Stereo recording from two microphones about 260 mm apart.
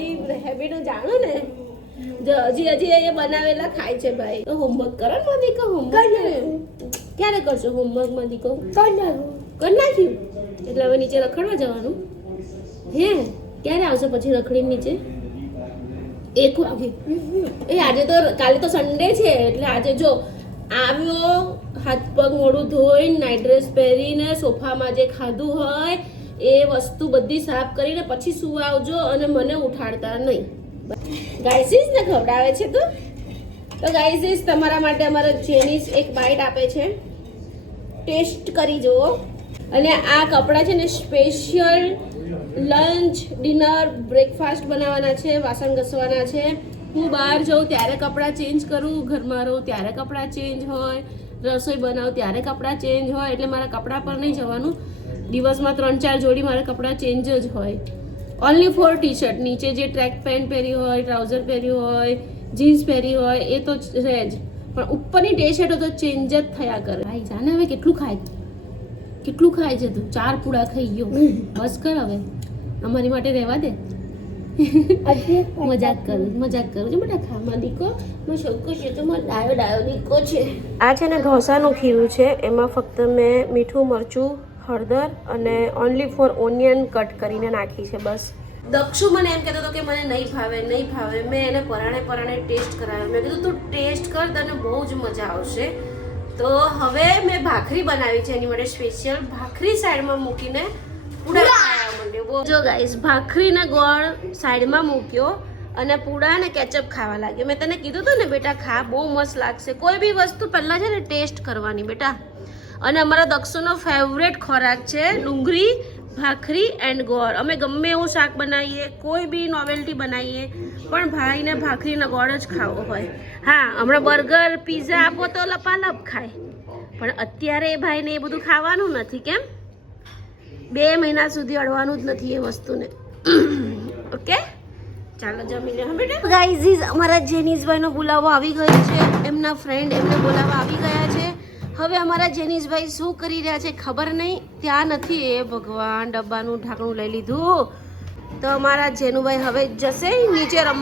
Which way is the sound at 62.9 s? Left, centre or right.
Left.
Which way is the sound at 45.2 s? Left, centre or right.
Centre.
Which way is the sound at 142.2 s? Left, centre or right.
Centre.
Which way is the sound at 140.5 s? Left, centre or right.
Centre.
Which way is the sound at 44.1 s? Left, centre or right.
Left.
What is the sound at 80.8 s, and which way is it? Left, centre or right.
A woman's voice, centre.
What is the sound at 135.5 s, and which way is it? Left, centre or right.
A woman's voice, centre.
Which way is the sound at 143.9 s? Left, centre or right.
Centre.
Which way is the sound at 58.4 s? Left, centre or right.
Centre.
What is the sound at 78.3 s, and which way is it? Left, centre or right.
A woman's voice, right.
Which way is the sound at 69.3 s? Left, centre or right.
Centre.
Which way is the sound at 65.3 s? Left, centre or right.
Centre.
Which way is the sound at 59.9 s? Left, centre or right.
Left.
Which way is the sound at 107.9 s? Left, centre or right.
Centre.